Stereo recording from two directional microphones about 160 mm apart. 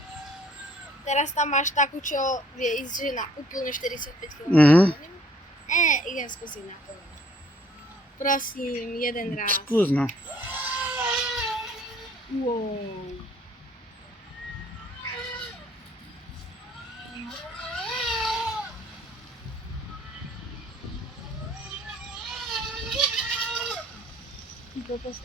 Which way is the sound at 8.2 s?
60° left (ahead or behind).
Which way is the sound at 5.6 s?
50° left (ahead or behind).